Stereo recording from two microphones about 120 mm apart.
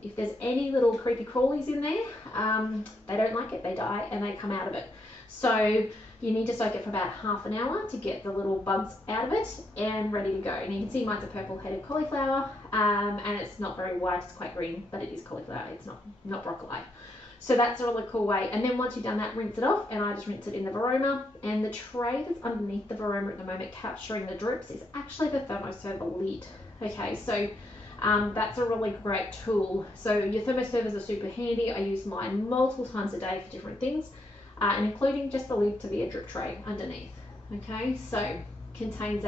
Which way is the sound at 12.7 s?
20° left (ahead or behind).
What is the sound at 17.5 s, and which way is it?
A woman's voice, 15° left (ahead or behind).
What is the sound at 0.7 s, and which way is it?
A woman's voice, 20° left (ahead or behind).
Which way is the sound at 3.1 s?
20° left (ahead or behind).